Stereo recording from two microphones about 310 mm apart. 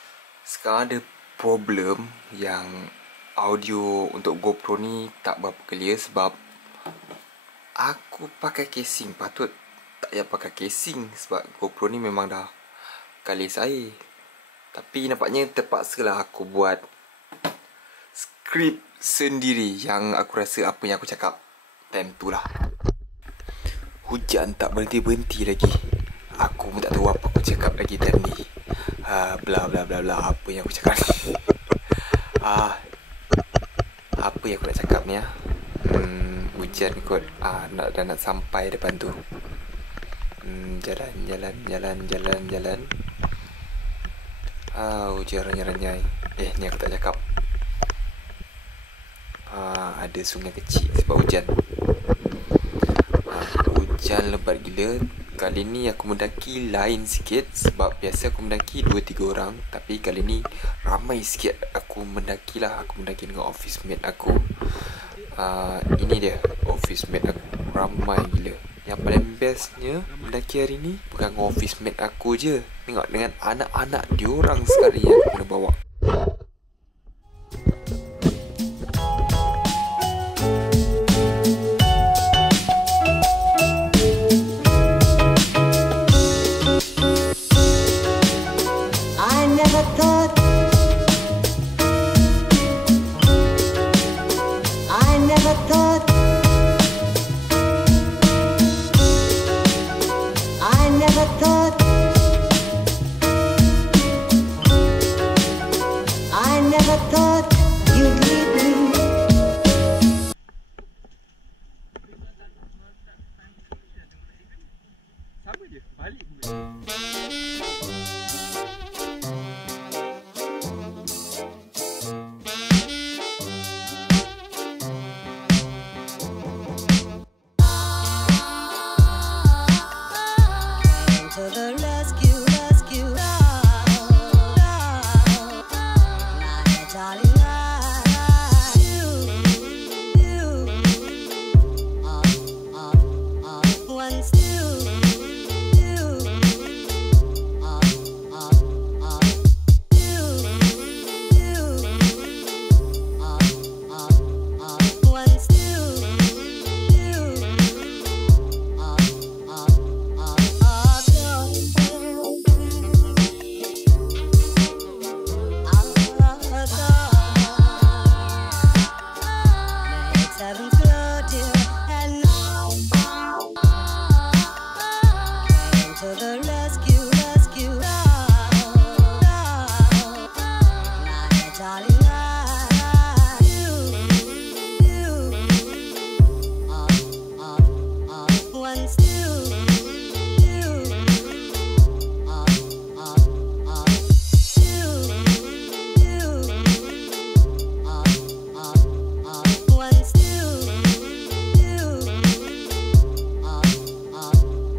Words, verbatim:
Sekarang ada problem yang audio untuk GoPro ni tak berapa clear sebab aku pakai casing. Patut tak payah pakai casing sebab GoPro ni memang dah kalis air. Tapi nampaknya terpaksalah aku buat skrip sendiri yang aku rasa apa yang aku cakap time tu lah. Hujan tak berhenti-berhenti lagi. Aku pun tak tahu apa aku cakap lagi time ni. Ha, bla bla bla bla apa yang aku cakap ni. Ah, apa yang aku nak cakap ni ah? Hmm, hujan kot. Ah, nak dah nak sampai depan tu. Hmm, jalan jalan jalan jalan jalan. Ah, hujan ranyai-ranyai. Eh, ni aku tak cakap. Ah, ada sungai kecil sebab hujan. Hujan lebat gila. Kali ni aku mendaki lain sikit sebab biasa aku mendaki dua tiga orang, tapi kali ni ramai sikit aku mendaki lah. Aku mendaki dengan office mate aku. uh, Ini dia office mate aku. Ramai gila. Yang paling bestnya mendaki hari ni bukan dengan office mate aku je. Tengok dengan anak-anak diorang sekali yang aku kena bawa.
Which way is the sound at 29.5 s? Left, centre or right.
Centre.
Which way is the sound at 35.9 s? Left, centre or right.
Centre.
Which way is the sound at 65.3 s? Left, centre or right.
Centre.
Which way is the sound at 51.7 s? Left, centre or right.
Centre.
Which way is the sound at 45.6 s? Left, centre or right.
Right.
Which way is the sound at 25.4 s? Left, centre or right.
Centre.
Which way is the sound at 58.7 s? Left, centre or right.
Centre.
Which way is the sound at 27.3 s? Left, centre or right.
Centre.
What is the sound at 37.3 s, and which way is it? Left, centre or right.
Speech, centre.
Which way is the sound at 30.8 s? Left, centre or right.
Centre.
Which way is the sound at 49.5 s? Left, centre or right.
Centre.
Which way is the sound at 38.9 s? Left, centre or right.
Centre.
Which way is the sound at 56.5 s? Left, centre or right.
Centre.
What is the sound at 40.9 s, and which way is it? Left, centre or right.
Speech, right.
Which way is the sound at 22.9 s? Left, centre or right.
Centre.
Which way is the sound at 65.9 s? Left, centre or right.
Centre.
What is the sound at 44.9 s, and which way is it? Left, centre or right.
Speech, centre.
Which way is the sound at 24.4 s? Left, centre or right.
Centre.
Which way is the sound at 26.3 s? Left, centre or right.
Centre.